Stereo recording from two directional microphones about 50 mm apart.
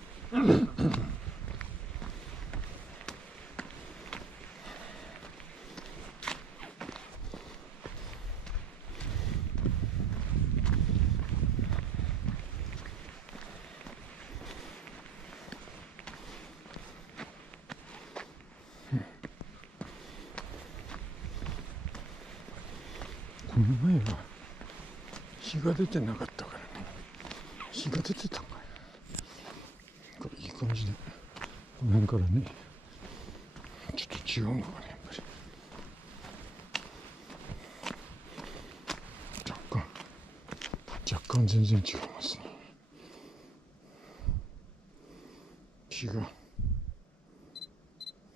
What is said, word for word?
この前は日が出てなかったからね。日が出てたんかい。これいい感じで、この辺からね、ちょっと違うのかね、やっぱり。若干、若干全然違いますね。日が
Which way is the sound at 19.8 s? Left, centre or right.
Left.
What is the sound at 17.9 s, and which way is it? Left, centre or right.
Walk, centre.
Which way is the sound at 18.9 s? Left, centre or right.
Centre.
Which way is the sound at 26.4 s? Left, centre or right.
Centre.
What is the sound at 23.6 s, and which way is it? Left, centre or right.
Speech, centre.